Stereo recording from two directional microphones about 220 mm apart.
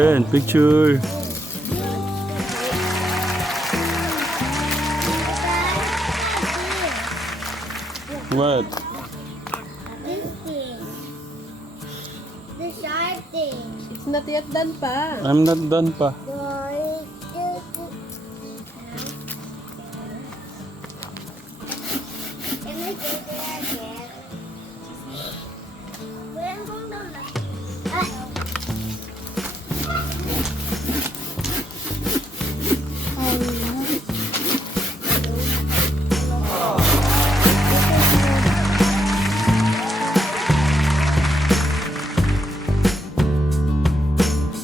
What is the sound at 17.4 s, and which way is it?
Music, 25° left (ahead or behind).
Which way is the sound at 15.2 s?
15° right (ahead or behind).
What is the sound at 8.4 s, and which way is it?
Speech, 25° right (ahead or behind).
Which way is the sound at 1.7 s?
Centre (ahead or behind).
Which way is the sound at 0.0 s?
10° right (ahead or behind).